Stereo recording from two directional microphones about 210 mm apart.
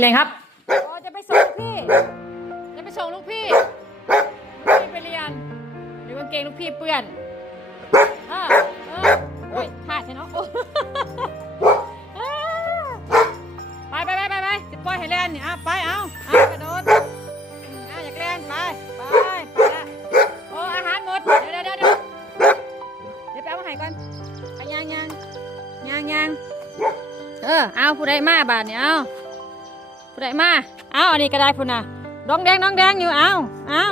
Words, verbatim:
เรียนครับอ๋อจะไปส่งพี่จะไปส่งลูกพี่พี่ไปเรียนหรือกางเกงลูกพี่เปื้อนเออเออโอ้ยขาดใช่เนาะไปไปไปไปไปจะปล่อยให้เล่นเนี่ยไปเอาเอากระโดดอ่ะอยากเล่นไปไปไปละโอ้อาหารหมดเดี๋ยวเดี๋ยวเดี๋ยวเดี๋ยวไปเอามาให้ก่อนไปย่างย่างย่างย่างเออเอาผู้ใดมาบาทเนี่ยเอาผู้ใดมาเอาอันนี้ก็ได้พุ่นน่ะน้องแดงน้องแดงอยู่เอาเอา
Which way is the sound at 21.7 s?
20° left (ahead or behind).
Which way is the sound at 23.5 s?
10° right (ahead or behind).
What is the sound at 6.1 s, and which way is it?
A woman's voice, 5° left (ahead or behind).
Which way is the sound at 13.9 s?
5° left (ahead or behind).